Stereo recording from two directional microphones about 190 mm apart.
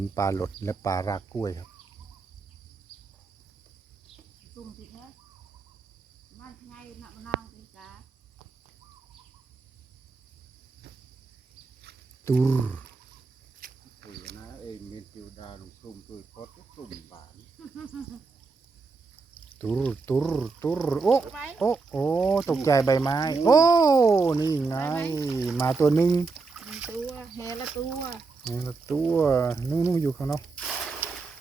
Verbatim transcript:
ปลาหลดและปลารากกล้วยครับตูคุยนะเองมีติวดาลุงซุ่มตุยพดตุ่มบานตูตูตูโอ้โอ้โอ้ตกใจใบไม้โอ้นี่ไงมาตัวนึงตัวแฮละตัวแฮละตัวนู่นๆอยู่ข้างนอก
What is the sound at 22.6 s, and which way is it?
Speech, 15° left (ahead or behind).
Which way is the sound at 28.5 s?
15° left (ahead or behind).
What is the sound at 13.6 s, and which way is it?
Cricket, 45° right (ahead or behind).